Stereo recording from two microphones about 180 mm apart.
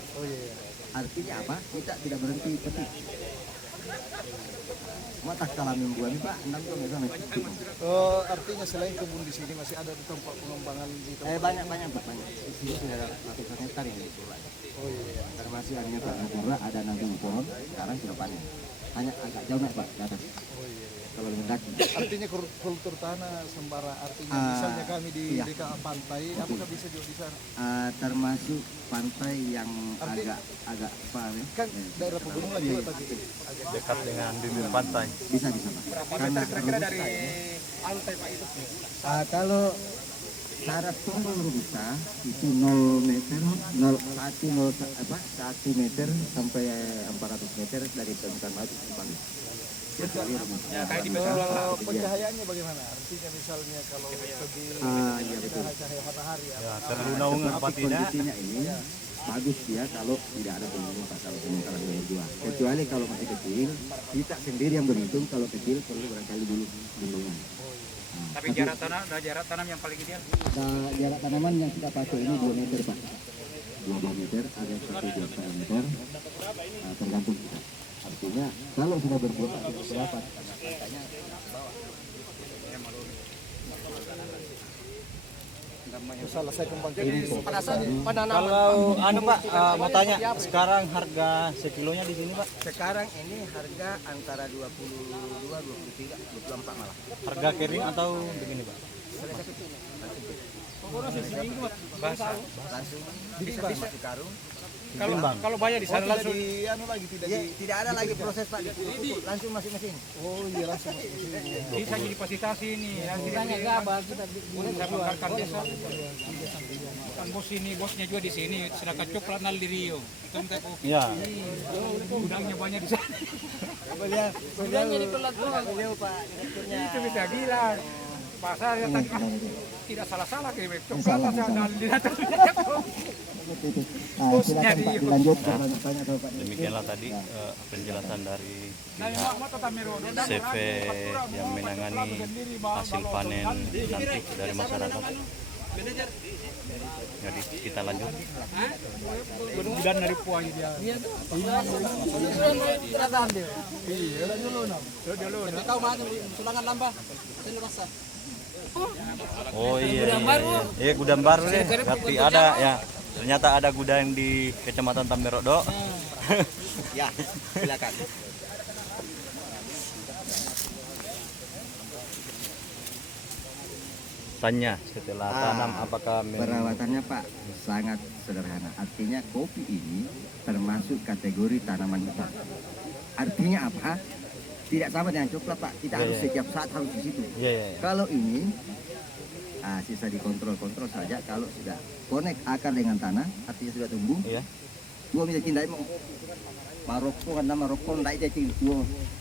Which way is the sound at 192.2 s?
10° right (ahead or behind).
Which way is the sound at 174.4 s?
5° left (ahead or behind).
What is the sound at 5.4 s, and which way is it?
Speech, 20° left (ahead or behind).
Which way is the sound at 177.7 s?
5° right (ahead or behind).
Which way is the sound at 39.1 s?
20° left (ahead or behind).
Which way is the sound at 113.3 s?
30° right (ahead or behind).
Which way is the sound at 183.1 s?
10° right (ahead or behind).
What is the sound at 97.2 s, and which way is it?
Speech, 25° right (ahead or behind).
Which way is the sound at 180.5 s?
10° right (ahead or behind).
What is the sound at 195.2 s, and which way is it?
Speech, 10° right (ahead or behind).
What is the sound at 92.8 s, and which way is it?
Speech, 15° left (ahead or behind).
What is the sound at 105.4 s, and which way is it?
Speech, 5° right (ahead or behind).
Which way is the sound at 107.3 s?
20° left (ahead or behind).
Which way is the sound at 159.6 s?
15° right (ahead or behind).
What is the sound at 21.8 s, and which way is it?
Speech, 50° left (ahead or behind).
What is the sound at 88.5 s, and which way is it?
Speech, 25° right (ahead or behind).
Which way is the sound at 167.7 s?
25° left (ahead or behind).